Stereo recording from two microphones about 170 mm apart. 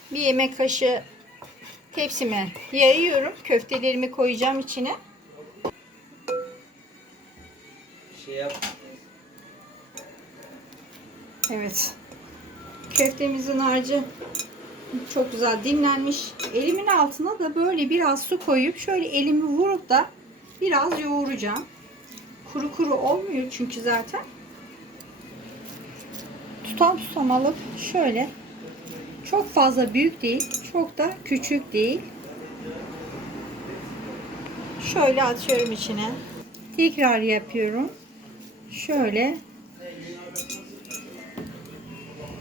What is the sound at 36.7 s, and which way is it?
A woman's voice, 55° right (ahead or behind).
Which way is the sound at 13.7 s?
55° right (ahead or behind).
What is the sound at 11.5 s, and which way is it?
A woman's voice, 65° right (ahead or behind).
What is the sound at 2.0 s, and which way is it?
A woman's voice, 45° right (ahead or behind).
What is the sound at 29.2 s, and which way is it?
Speech, 65° right (ahead or behind).